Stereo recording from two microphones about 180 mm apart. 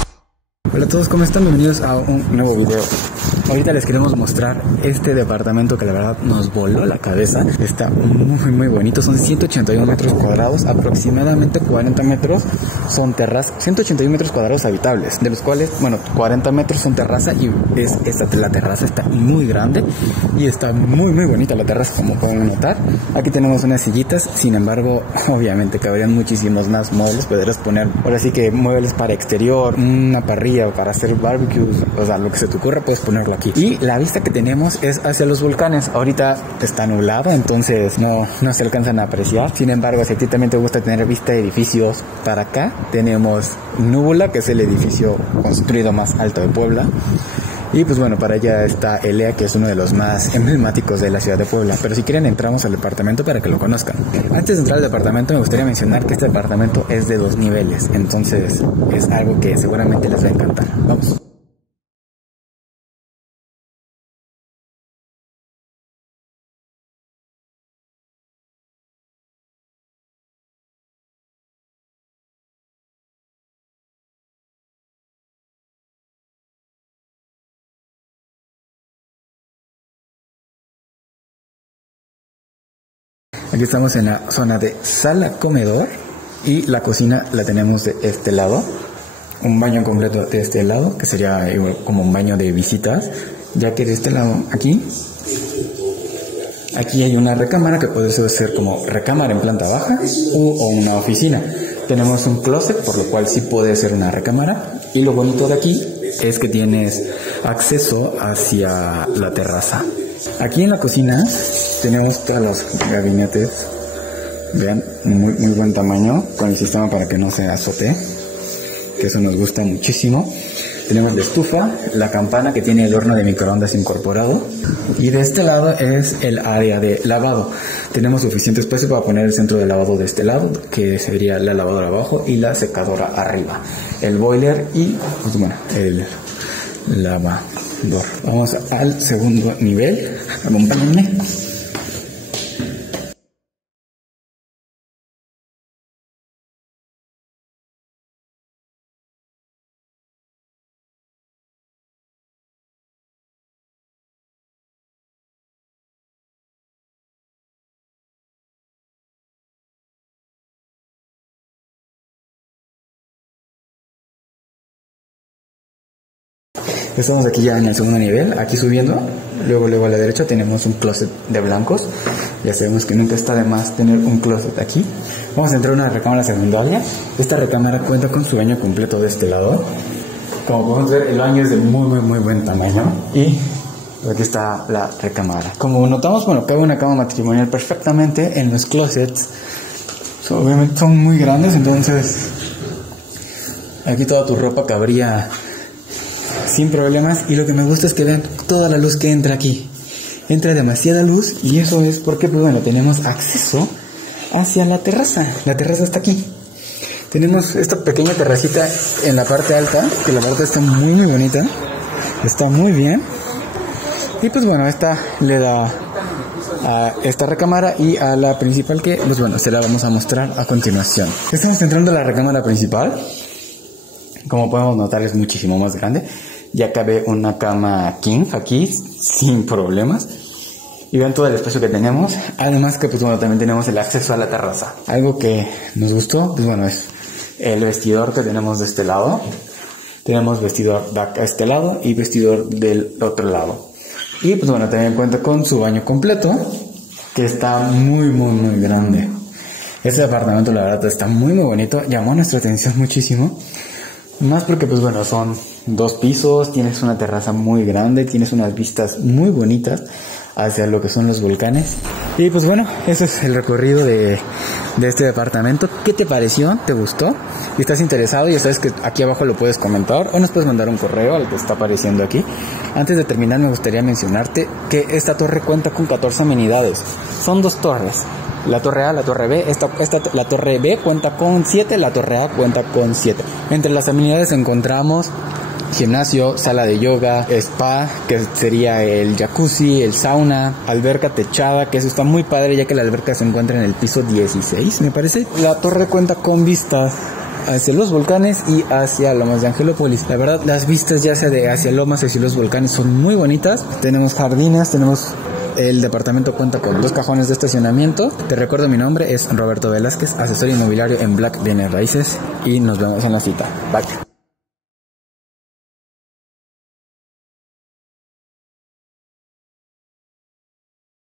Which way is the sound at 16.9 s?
60° left (ahead or behind).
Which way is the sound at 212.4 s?
50° left (ahead or behind).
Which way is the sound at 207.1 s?
60° left (ahead or behind).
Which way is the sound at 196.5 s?
50° left (ahead or behind).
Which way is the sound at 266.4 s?
75° left (ahead or behind).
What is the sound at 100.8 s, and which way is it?
Speech, 55° left (ahead or behind).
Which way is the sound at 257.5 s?
40° left (ahead or behind).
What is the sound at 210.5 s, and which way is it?
Speech, 80° left.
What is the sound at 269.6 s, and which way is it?
Speech, 45° left (ahead or behind).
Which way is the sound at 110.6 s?
75° left (ahead or behind).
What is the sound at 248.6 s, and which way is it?
Speech, 50° left (ahead or behind).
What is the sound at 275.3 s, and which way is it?
Speech, 45° left (ahead or behind).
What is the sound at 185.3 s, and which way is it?
Speech, 35° left (ahead or behind).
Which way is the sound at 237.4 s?
35° left (ahead or behind).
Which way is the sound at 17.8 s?
50° left (ahead or behind).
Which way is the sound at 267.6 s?
65° left (ahead or behind).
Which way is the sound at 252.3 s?
50° left (ahead or behind).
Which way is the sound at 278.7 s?
25° left (ahead or behind).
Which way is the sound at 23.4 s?
60° left (ahead or behind).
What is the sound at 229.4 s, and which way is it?
Speech, 30° left (ahead or behind).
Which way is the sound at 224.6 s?
45° left (ahead or behind).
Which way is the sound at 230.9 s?
45° left (ahead or behind).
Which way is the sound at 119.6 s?
45° left (ahead or behind).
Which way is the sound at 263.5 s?
70° left (ahead or behind).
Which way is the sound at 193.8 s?
55° left (ahead or behind).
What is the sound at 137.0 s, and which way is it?
Speech, 75° left (ahead or behind).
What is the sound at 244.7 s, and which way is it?
Speech, 50° left (ahead or behind).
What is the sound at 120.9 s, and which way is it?
Speech, 70° left (ahead or behind).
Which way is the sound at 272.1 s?
50° left (ahead or behind).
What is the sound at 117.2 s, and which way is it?
Speech, 90° left.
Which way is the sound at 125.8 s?
85° left.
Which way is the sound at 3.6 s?
55° left (ahead or behind).